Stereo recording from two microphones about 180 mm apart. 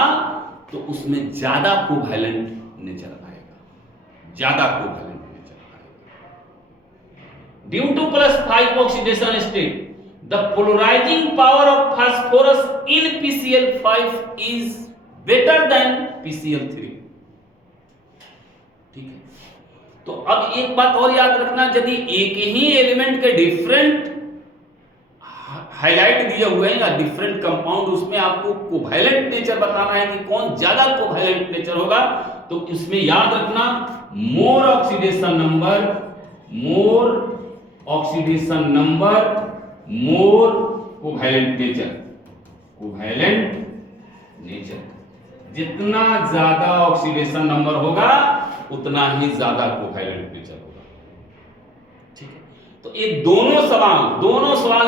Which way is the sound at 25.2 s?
20° right (ahead or behind).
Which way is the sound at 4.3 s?
10° right (ahead or behind).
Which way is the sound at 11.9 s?
5° right (ahead or behind).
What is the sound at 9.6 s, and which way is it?
Speech, 5° right (ahead or behind).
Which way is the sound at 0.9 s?
10° right (ahead or behind).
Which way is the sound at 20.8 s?
10° right (ahead or behind).